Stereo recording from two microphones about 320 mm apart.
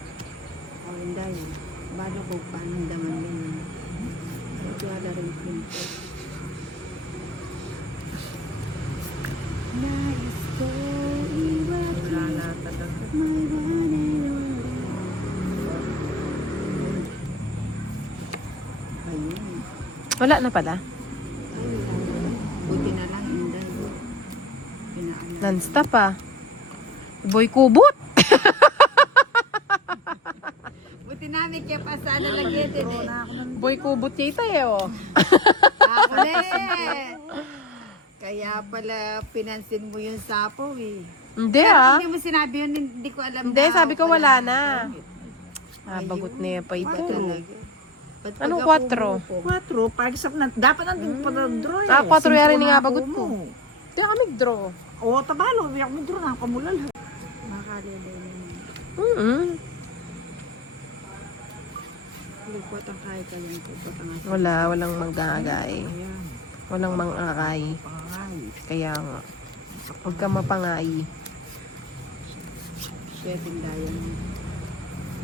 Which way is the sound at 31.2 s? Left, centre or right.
Right.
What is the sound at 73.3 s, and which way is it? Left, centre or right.
Speech, right.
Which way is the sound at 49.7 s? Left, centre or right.
Right.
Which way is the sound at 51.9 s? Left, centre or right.
Centre.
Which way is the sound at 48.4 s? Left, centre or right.
Centre.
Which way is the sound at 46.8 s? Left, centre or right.
Right.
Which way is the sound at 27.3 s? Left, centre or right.
Centre.